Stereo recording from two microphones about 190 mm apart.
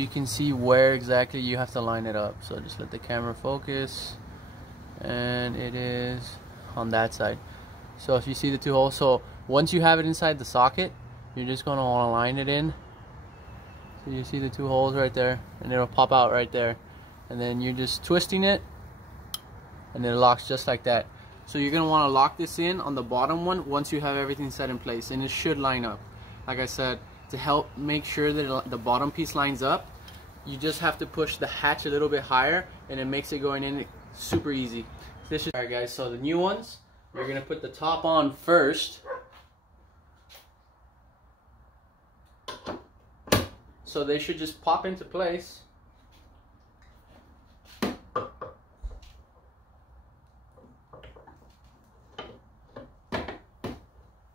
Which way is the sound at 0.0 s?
20° right (ahead or behind).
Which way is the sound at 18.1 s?
20° right (ahead or behind).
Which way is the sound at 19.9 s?
20° right (ahead or behind).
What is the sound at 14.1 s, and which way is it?
Speech, 20° right (ahead or behind).